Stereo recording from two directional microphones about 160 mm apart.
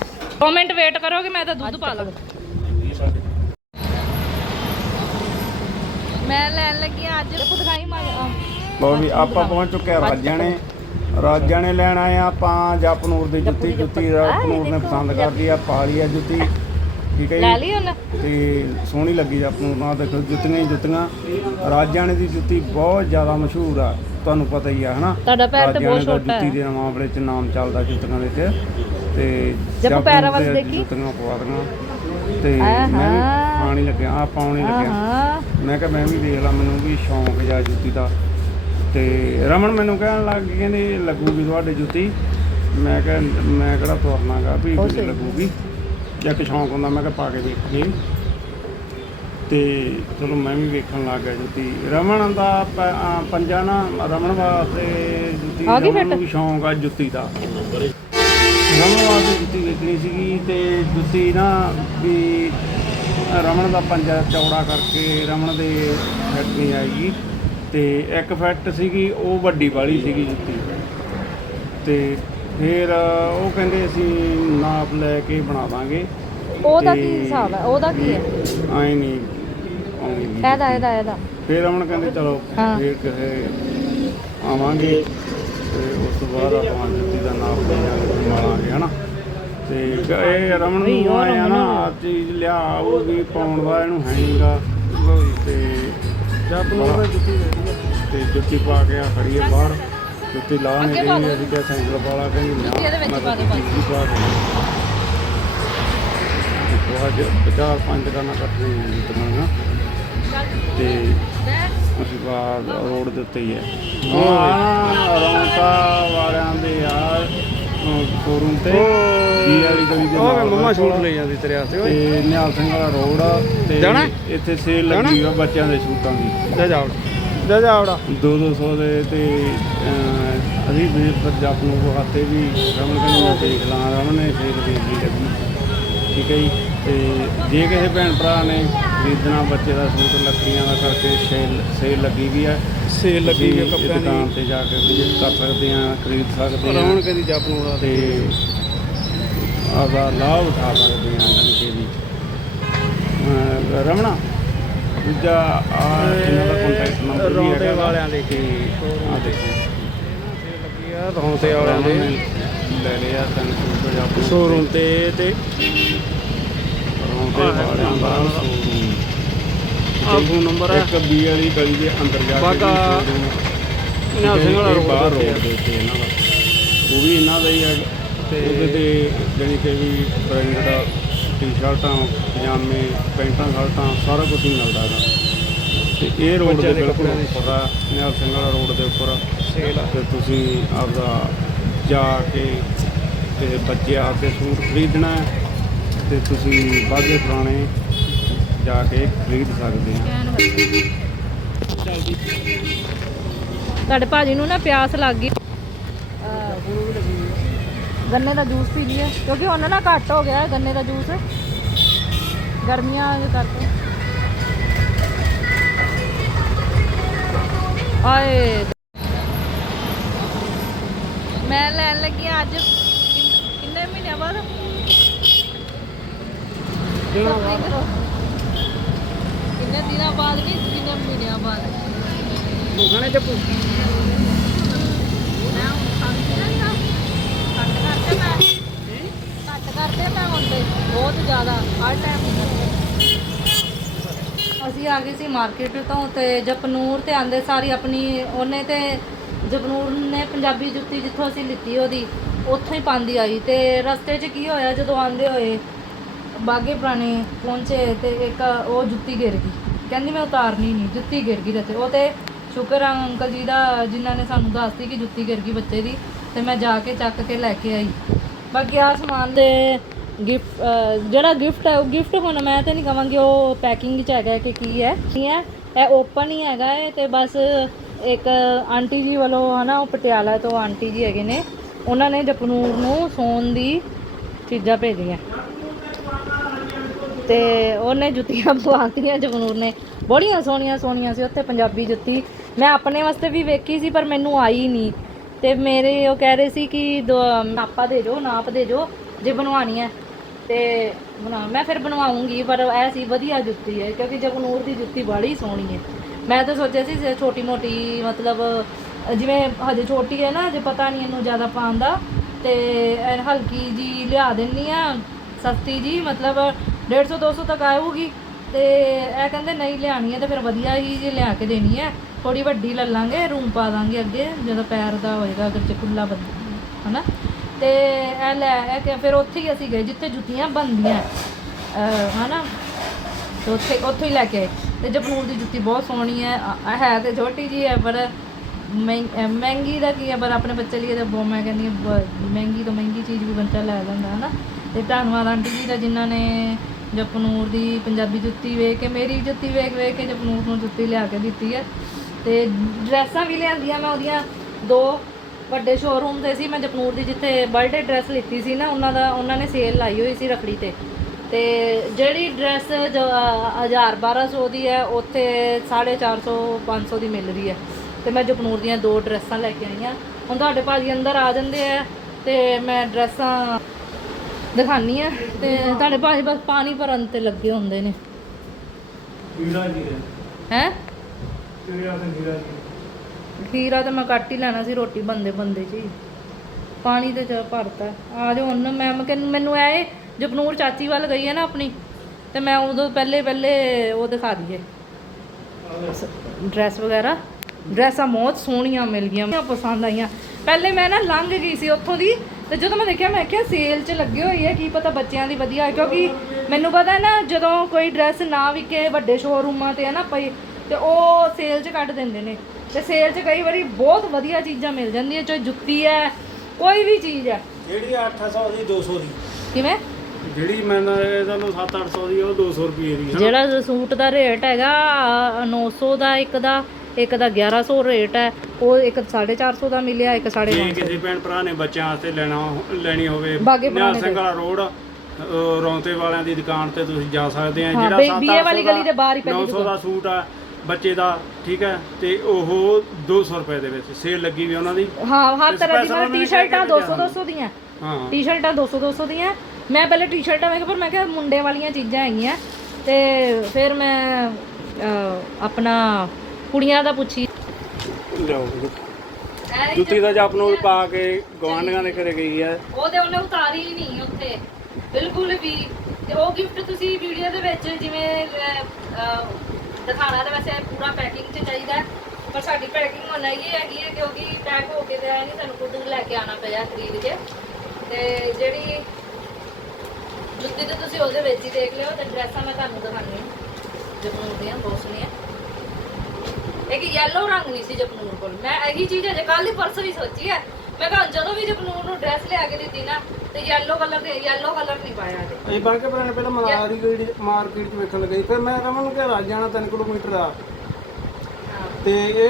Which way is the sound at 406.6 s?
15° right (ahead or behind).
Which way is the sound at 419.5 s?
10° right (ahead or behind).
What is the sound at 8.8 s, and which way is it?
Speech, 20° left (ahead or behind).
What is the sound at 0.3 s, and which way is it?
A woman's voice, centre (ahead or behind).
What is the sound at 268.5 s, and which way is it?
Speech, 15° right (ahead or behind).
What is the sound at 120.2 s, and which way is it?
Speech, 15° right (ahead or behind).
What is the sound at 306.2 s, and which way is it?
Speech, 5° right (ahead or behind).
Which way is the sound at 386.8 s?
15° right (ahead or behind).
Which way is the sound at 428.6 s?
15° right (ahead or behind).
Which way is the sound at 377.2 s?
40° right (ahead or behind).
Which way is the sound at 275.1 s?
30° right (ahead or behind).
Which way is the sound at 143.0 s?
5° right (ahead or behind).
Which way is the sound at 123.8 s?
5° right (ahead or behind).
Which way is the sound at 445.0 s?
20° right (ahead or behind).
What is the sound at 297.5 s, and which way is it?
Speech, 15° right (ahead or behind).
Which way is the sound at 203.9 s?
5° left (ahead or behind).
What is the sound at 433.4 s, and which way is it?
A woman's voice, 25° right (ahead or behind).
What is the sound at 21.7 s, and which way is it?
Speech, 20° left (ahead or behind).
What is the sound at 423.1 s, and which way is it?
A woman's voice, centre (ahead or behind).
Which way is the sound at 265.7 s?
5° right (ahead or behind).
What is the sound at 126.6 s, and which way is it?
Speech, 15° right (ahead or behind).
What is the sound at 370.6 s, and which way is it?
Speech, 10° right (ahead or behind).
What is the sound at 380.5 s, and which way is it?
Speech, 5° right (ahead or behind).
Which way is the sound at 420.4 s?
10° left (ahead or behind).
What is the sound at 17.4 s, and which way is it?
A woman's voice, centre (ahead or behind).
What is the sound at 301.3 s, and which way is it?
Speech, 10° right (ahead or behind).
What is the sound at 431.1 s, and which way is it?
Speech, centre (ahead or behind).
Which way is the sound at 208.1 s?
20° right (ahead or behind).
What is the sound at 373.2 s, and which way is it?
Speech, 15° right (ahead or behind).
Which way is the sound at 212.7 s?
20° right (ahead or behind).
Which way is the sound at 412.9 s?
15° right (ahead or behind).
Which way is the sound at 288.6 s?
25° right (ahead or behind).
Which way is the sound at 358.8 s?
10° right (ahead or behind).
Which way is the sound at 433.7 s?
10° right (ahead or behind).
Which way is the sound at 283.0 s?
5° right (ahead or behind).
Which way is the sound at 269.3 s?
35° right (ahead or behind).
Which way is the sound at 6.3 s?
5° right (ahead or behind).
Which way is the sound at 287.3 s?
15° right (ahead or behind).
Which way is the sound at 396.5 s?
10° right (ahead or behind).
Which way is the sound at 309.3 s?
10° right (ahead or behind).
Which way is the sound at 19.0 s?
15° left (ahead or behind).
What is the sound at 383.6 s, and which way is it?
A woman's voice, 15° right (ahead or behind).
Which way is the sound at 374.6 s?
15° right (ahead or behind).